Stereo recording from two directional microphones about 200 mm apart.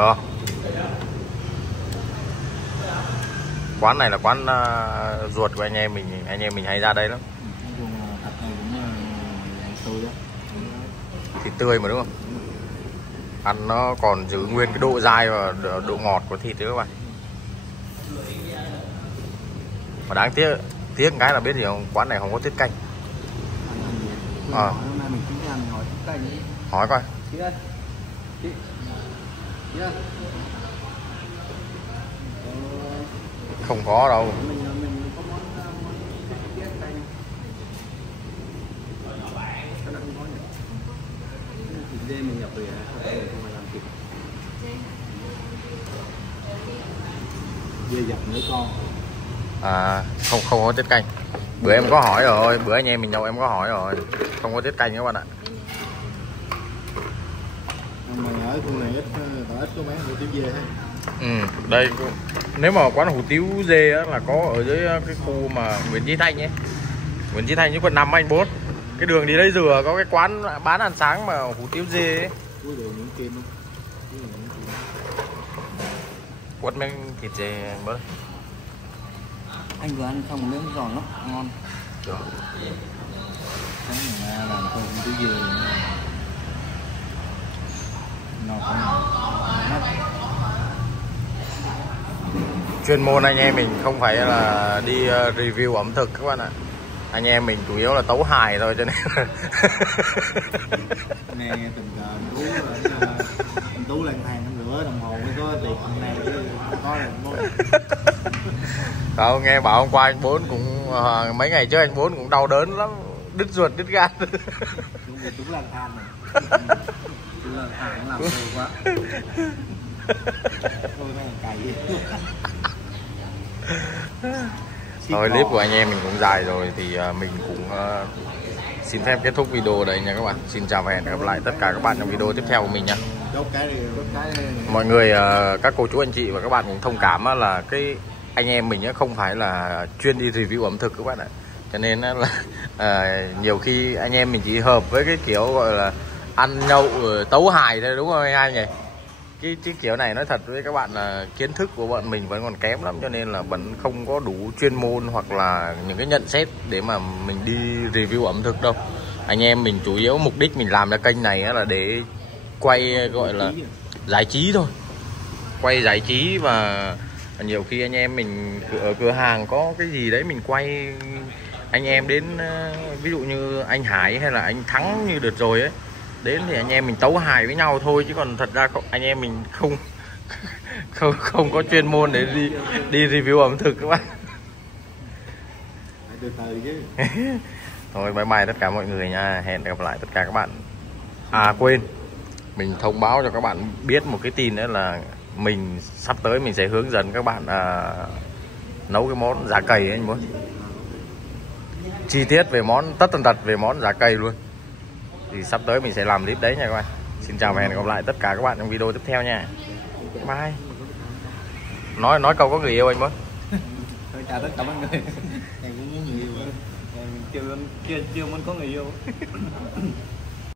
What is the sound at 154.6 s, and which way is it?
Speech, 15° left (ahead or behind).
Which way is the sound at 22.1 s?
10° left (ahead or behind).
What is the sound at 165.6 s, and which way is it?
Speech, centre (ahead or behind).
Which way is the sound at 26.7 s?
15° left (ahead or behind).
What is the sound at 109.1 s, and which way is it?
Speech, 15° left (ahead or behind).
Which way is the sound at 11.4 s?
15° left (ahead or behind).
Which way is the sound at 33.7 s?
15° left (ahead or behind).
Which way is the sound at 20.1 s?
10° left (ahead or behind).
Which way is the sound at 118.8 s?
10° left (ahead or behind).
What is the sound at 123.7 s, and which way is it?
Speech, 15° left (ahead or behind).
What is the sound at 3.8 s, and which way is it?
Speech, 10° left (ahead or behind).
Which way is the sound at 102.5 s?
15° left (ahead or behind).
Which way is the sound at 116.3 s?
15° left (ahead or behind).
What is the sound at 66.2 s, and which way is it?
Speech, 5° right (ahead or behind).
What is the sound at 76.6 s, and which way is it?
Speech, 5° left (ahead or behind).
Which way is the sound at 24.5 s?
15° left (ahead or behind).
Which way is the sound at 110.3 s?
20° left (ahead or behind).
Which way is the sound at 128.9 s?
15° left (ahead or behind).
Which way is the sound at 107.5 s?
15° left (ahead or behind).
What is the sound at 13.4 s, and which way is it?
Speech, 15° left (ahead or behind).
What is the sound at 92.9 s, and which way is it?
Speech, 10° left (ahead or behind).